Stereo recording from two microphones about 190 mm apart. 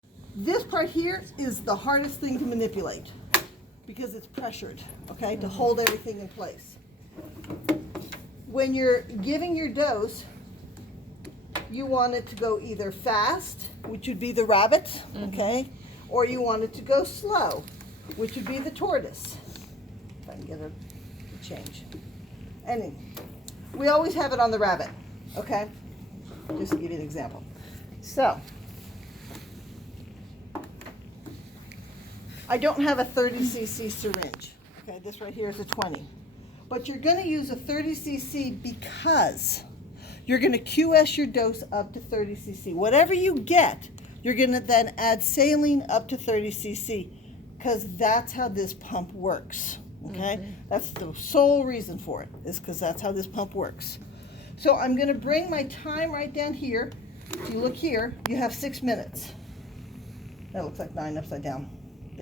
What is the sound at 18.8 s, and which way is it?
A woman's voice, 25° left (ahead or behind).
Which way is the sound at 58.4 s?
Centre (ahead or behind).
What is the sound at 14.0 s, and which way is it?
A woman's voice, 35° left (ahead or behind).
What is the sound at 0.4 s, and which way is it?
A woman's voice, 25° left (ahead or behind).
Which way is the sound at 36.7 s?
35° left (ahead or behind).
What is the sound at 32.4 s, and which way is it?
A woman's voice, 10° right (ahead or behind).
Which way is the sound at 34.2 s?
60° left (ahead or behind).